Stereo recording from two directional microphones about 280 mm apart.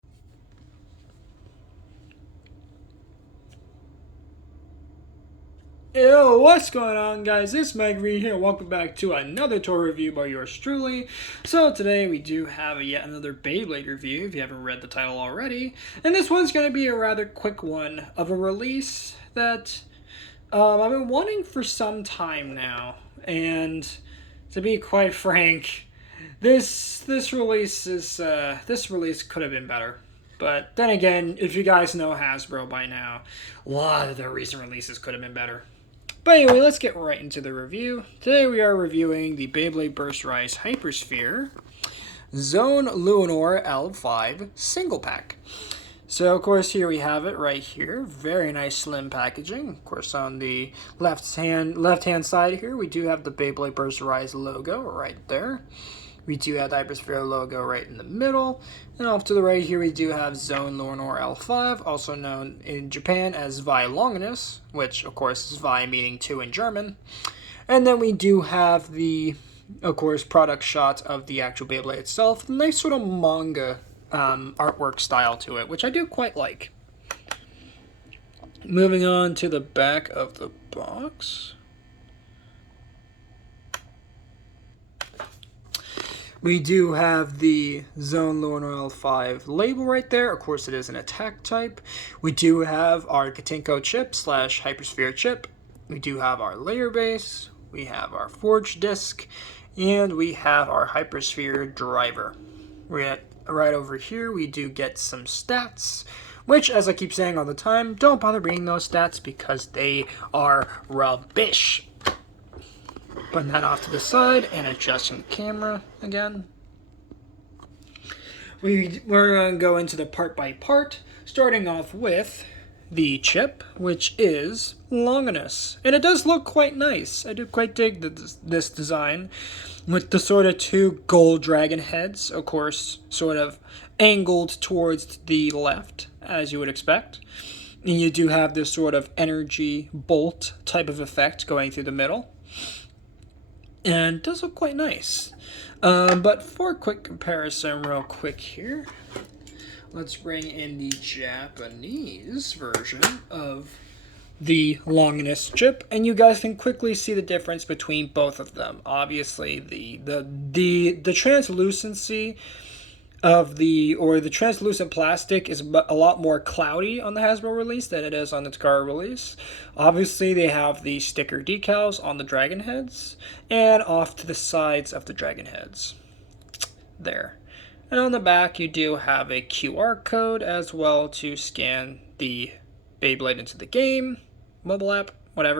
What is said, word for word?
Yo, what's going on, guys? It's Mike Reed here. Welcome back to another toy review by yours truly. So today we do have a yet another Beyblade review, if you haven't read the title already. And this one's going to be a rather quick one of a release that um, I've been wanting for some time now. And to be quite frank, this this release is uh, this release could have been better. But then again, if you guys know Hasbro by now, a lot of their recent releases could have been better. But anyway, let's get right into the review. Today we are reviewing the Beyblade Burst Rise Hypersphere Zone Luinor L five Single Pack. So of course here we have it right here. Very nice slim packaging. Of course on the left hand left hand side here we do have the Beyblade Burst Rise logo right there. We do have the Hypersphere logo right in the middle. And off to the right here, we do have Zone Luinor L five, also known in Japan as Vi Longinus, which, of course, is Vi meaning two in German. And then we do have the, of course, product shot of the actual Beyblade itself. Nice sort of manga um, artwork style to it, which I do quite like. Moving on to the back of the box. We do have the Zone Luinor L five label right there. Of course, it is an attack type. We do have our Katenko chip slash Hypersphere chip. We do have our layer base. We have our forge disc. And we have our Hypersphere driver. We're at, right over here, we do get some stats, which, as I keep saying all the time, don't bother reading those stats because they are rubbish. Putting that off to the side and adjusting the camera again. We, we're going to go into the part by part, starting off with the chip, which is Longinus. And it does look quite nice. I do quite dig the, this design with the sort of two gold dragon heads, of course, sort of angled towards the left, as you would expect. And you do have this sort of energy bolt type of effect going through the middle. And it does look quite nice. Um, but for a quick comparison real quick here, let's bring in the Japanese version of the Longinus chip, and you guys can quickly see the difference between both of them. Obviously, the the the, the translucency of the, or the translucent plastic is a lot more cloudy on the Hasbro release than it is on the Takara release. Obviously, they have the sticker decals on the dragon heads and off to the sides of the dragon heads. There. And on the back, you do have a Q R code as well to scan the Beyblade into the game, mobile app, whatever.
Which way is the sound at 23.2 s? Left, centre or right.
Left.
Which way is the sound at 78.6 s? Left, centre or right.
Left.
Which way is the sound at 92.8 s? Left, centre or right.
Centre.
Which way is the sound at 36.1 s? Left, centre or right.
Left.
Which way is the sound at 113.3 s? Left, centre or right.
Centre.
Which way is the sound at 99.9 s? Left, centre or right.
Centre.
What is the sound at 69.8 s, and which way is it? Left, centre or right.
Speech, centre.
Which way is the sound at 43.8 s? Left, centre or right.
Left.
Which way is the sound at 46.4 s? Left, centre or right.
Left.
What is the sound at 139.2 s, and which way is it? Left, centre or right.
Speech, left.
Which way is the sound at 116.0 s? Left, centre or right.
Centre.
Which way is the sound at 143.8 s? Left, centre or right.
Left.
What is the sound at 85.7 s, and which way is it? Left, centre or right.
Speech, centre.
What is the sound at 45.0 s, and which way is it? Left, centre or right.
Speech, centre.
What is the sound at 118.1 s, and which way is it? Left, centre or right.
Speech, centre.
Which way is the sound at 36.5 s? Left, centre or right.
Left.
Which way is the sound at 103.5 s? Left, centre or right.
Centre.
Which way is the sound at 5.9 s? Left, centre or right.
Centre.